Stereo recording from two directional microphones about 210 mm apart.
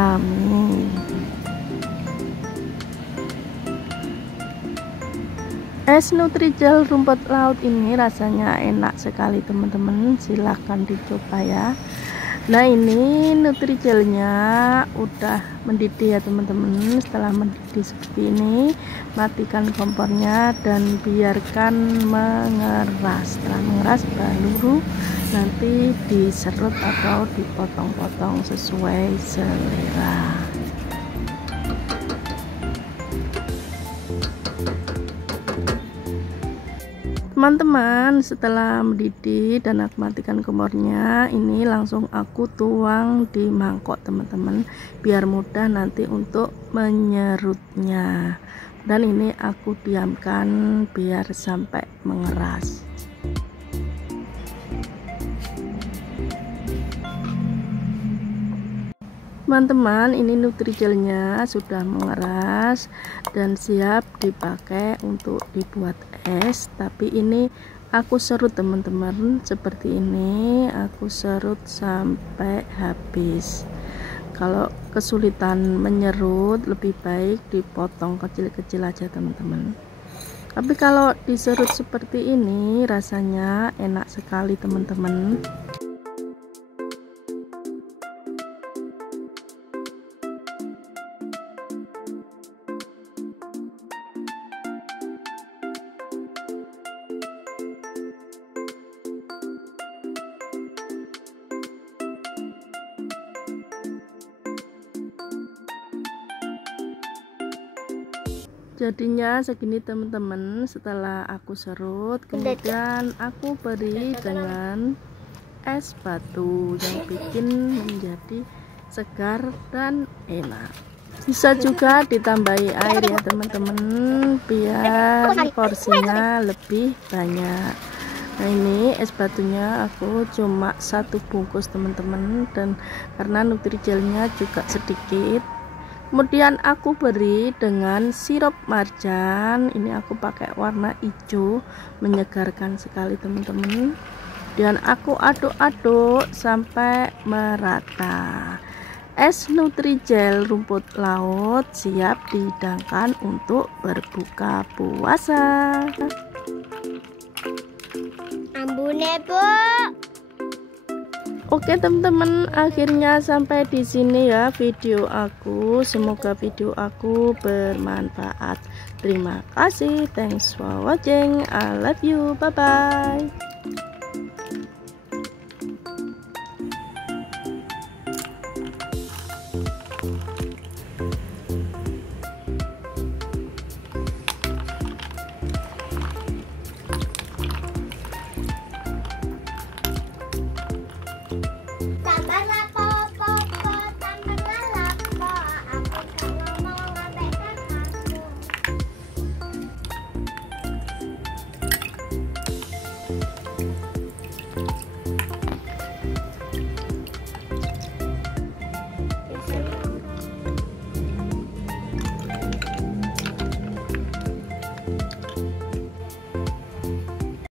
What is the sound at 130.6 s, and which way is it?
A woman's voice, 15° left (ahead or behind).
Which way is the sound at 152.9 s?
15° left (ahead or behind).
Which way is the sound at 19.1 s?
15° left (ahead or behind).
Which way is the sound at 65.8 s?
15° left (ahead or behind).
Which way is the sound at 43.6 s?
15° left (ahead or behind).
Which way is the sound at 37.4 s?
10° left (ahead or behind).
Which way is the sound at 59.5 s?
10° left (ahead or behind).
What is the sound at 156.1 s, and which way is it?
Music, centre (ahead or behind).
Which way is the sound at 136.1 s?
15° left (ahead or behind).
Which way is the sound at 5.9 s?
10° left (ahead or behind).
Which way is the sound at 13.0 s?
15° left (ahead or behind).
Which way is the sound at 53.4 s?
Centre (ahead or behind).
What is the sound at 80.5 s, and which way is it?
Speech, 15° left (ahead or behind).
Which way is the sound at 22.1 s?
10° left (ahead or behind).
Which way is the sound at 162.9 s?
10° left (ahead or behind).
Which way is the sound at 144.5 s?
15° left (ahead or behind).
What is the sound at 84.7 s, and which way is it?
Speech, centre (ahead or behind).